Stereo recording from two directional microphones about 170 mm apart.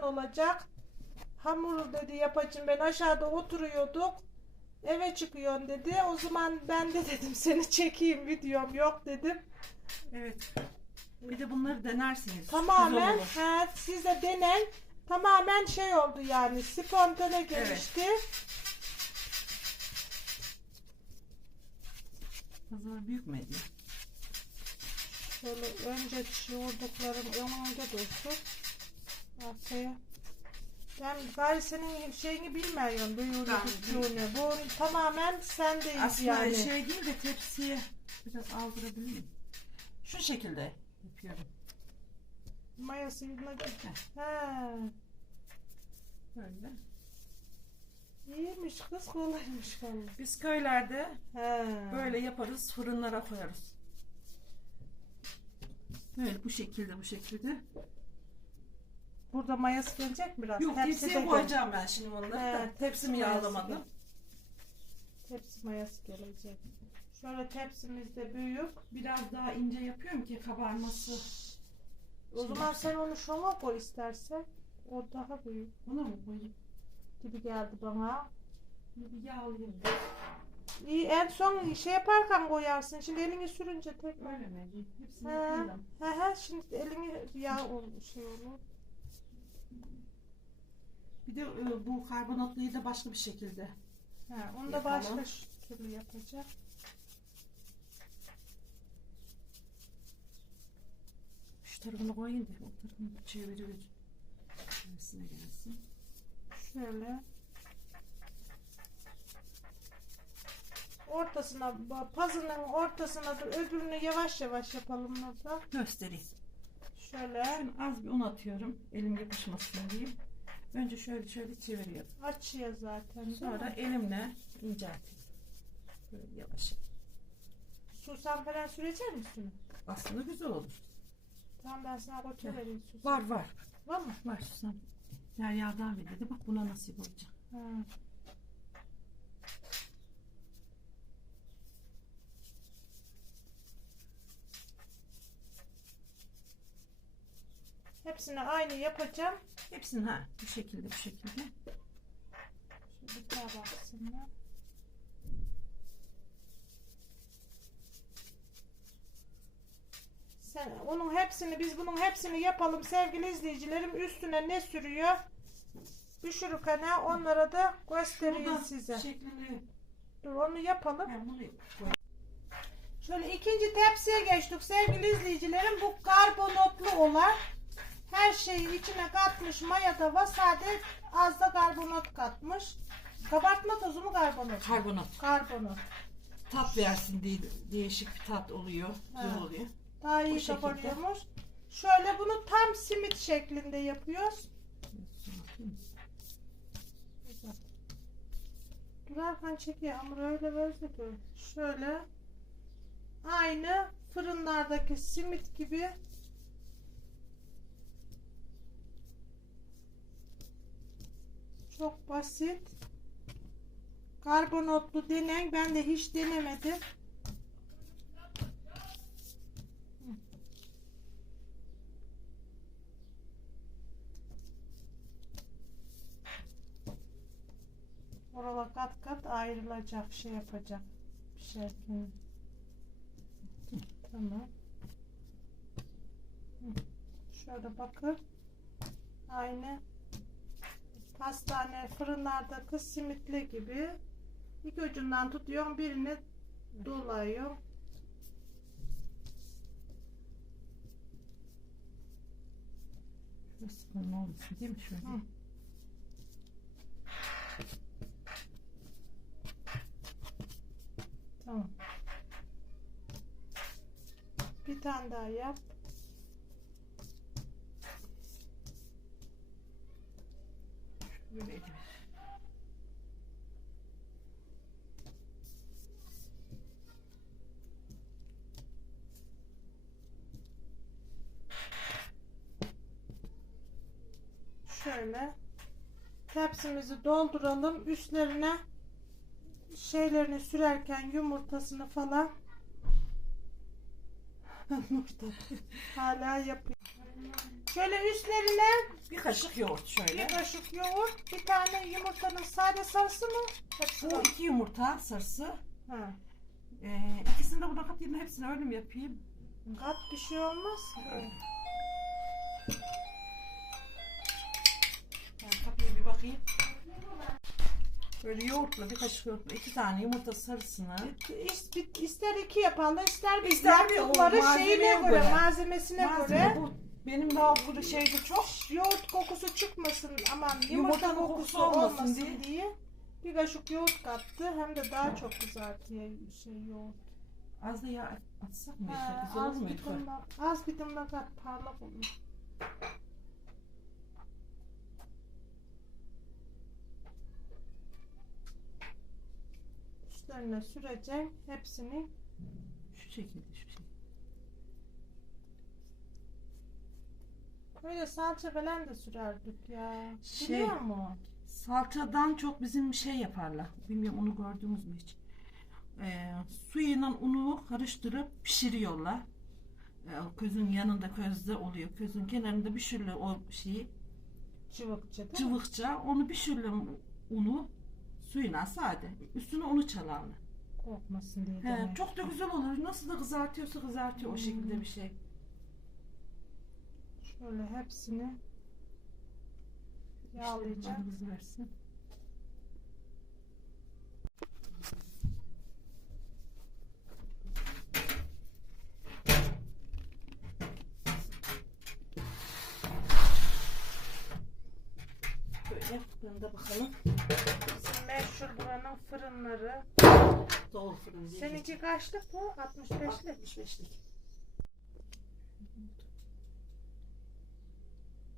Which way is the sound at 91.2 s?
20° left (ahead or behind).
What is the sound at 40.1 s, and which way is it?
Speech, 25° left (ahead or behind).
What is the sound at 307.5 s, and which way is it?
Dishes, 10° left (ahead or behind).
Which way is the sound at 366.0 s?
Centre (ahead or behind).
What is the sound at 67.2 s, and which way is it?
A woman's voice, 5° right (ahead or behind).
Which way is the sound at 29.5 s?
5° left (ahead or behind).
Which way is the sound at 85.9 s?
5° right (ahead or behind).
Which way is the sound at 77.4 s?
15° right (ahead or behind).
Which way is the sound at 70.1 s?
60° left (ahead or behind).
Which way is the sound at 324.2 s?
10° right (ahead or behind).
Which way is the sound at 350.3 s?
5° right (ahead or behind).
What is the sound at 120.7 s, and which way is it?
Speech, 15° left (ahead or behind).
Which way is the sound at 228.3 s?
5° right (ahead or behind).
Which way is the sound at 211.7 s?
10° right (ahead or behind).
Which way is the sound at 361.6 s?
10° left (ahead or behind).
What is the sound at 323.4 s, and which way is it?
A woman's voice, 20° left (ahead or behind).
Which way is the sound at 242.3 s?
Centre (ahead or behind).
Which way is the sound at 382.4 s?
15° left (ahead or behind).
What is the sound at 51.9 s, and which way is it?
Speech, 10° left (ahead or behind).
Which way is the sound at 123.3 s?
10° left (ahead or behind).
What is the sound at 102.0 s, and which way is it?
Speech, 15° left (ahead or behind).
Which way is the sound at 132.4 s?
10° left (ahead or behind).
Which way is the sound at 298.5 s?
10° right (ahead or behind).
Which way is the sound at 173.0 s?
10° right (ahead or behind).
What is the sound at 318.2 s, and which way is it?
Dishes, 15° left (ahead or behind).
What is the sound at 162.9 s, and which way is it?
A woman's voice, centre (ahead or behind).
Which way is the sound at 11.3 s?
5° left (ahead or behind).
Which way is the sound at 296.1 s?
10° right (ahead or behind).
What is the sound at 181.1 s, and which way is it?
Speech, 10° right (ahead or behind).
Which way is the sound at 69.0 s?
60° left (ahead or behind).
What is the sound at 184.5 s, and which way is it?
Speech, 30° left (ahead or behind).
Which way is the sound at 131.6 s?
5° right (ahead or behind).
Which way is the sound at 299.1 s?
10° left (ahead or behind).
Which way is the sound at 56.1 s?
15° right (ahead or behind).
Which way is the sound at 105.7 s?
Centre (ahead or behind).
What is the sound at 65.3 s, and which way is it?
Speech, 15° right (ahead or behind).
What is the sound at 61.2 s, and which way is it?
Speech, 5° left (ahead or behind).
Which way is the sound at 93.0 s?
20° left (ahead or behind).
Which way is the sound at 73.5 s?
Centre (ahead or behind).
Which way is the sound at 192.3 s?
5° right (ahead or behind).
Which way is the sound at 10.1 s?
15° left (ahead or behind).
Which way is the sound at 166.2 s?
5° right (ahead or behind).